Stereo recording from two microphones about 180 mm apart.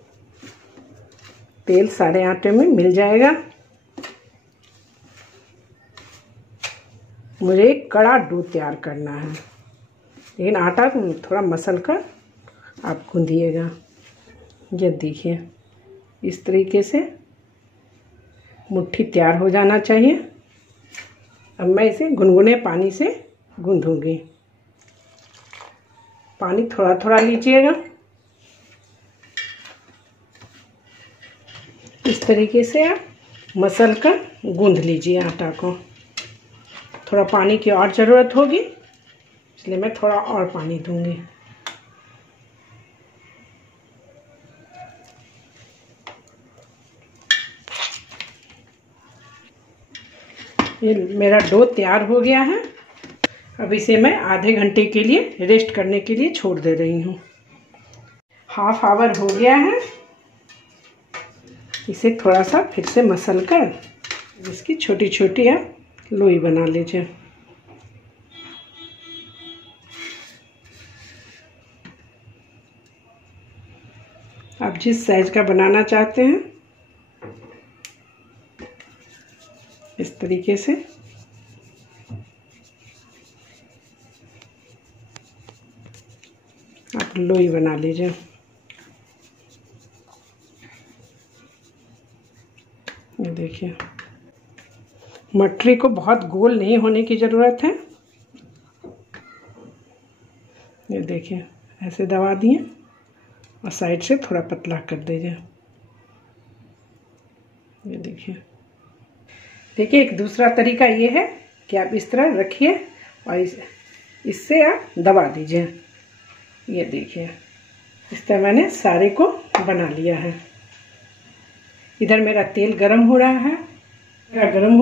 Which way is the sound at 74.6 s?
35° left (ahead or behind).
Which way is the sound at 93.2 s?
40° left (ahead or behind).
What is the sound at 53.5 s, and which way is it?
A woman's voice, 35° left (ahead or behind).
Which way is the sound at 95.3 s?
30° left (ahead or behind).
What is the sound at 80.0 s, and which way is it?
Speech, 35° left (ahead or behind).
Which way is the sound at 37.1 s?
30° left (ahead or behind).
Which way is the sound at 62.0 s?
15° left (ahead or behind).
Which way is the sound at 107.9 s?
35° left (ahead or behind).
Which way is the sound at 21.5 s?
20° left (ahead or behind).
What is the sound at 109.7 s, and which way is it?
Speech, 30° left (ahead or behind).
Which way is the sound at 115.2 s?
15° left (ahead or behind).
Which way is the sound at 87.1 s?
35° left (ahead or behind).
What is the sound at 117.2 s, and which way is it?
Speech, 25° left (ahead or behind).